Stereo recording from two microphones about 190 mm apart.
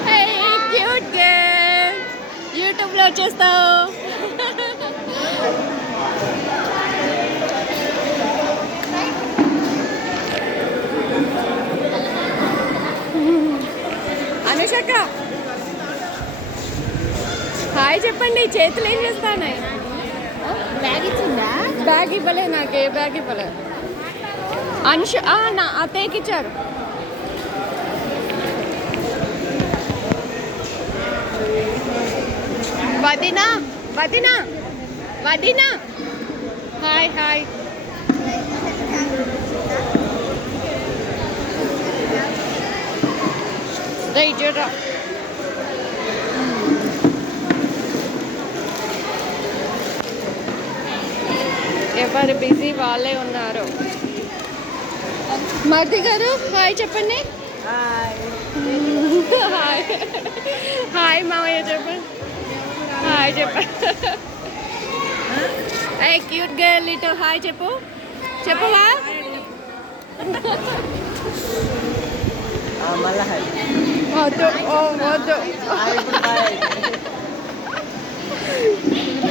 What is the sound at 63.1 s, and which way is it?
Speech, 10° right (ahead or behind).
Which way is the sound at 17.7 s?
10° right (ahead or behind).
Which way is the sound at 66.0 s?
40° right (ahead or behind).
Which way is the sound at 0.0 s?
20° right (ahead or behind).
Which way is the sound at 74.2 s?
10° right (ahead or behind).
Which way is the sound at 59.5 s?
10° right (ahead or behind).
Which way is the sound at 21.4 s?
15° right (ahead or behind).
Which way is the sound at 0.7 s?
20° right (ahead or behind).